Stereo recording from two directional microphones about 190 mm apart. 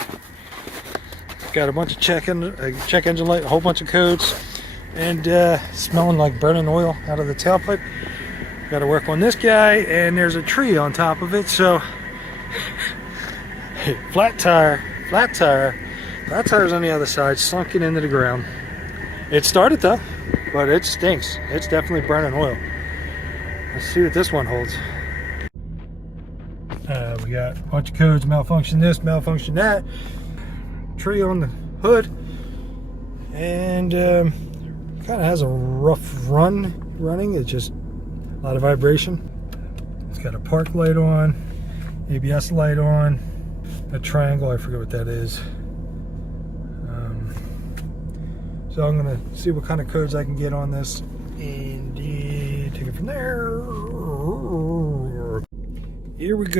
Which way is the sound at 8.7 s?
5° right (ahead or behind).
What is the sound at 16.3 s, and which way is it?
Speech, 25° right (ahead or behind).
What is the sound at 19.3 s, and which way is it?
Speech, 10° right (ahead or behind).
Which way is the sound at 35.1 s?
30° right (ahead or behind).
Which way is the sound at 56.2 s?
35° right (ahead or behind).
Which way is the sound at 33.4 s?
40° right (ahead or behind).